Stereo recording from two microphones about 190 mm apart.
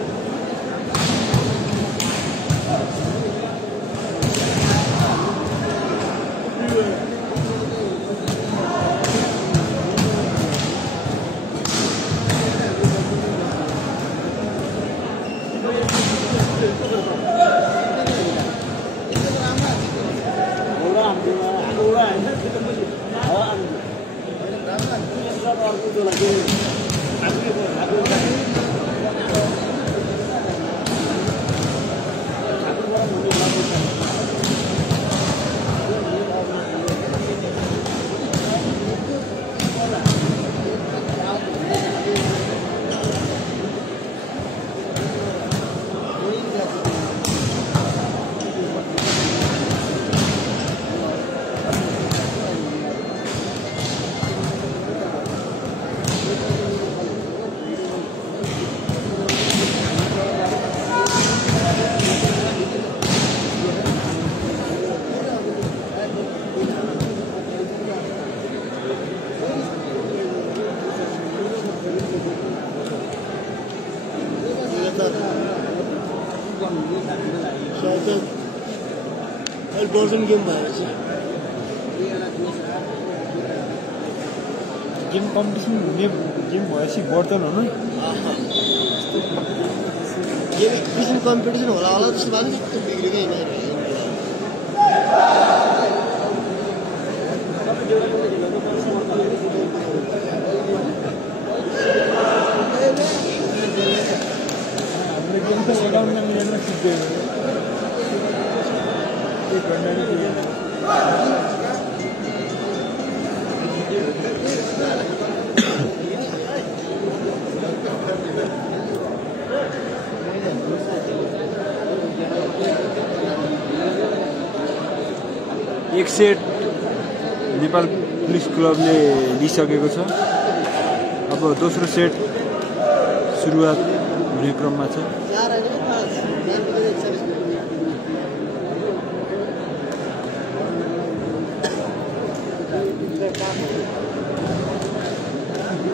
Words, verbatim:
Dozen game bhayera cha game competition hune game bhayeपछि बढ्दैन हैन game exhibition competition होला होला जस्तो लाग्छ त्यो बिग्रिदै नै हामीले game त लगाउन मिलेन सिद्धै एक सेट नेपाल पुलिस क्लबले लिइसकेको छ अब दोस्रो सेट सुरुवात हुने क्रममा छ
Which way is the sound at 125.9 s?
Centre (ahead or behind).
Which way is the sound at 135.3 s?
45° right (ahead or behind).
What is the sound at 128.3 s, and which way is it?
Speech, centre (ahead or behind).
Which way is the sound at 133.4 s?
Centre (ahead or behind).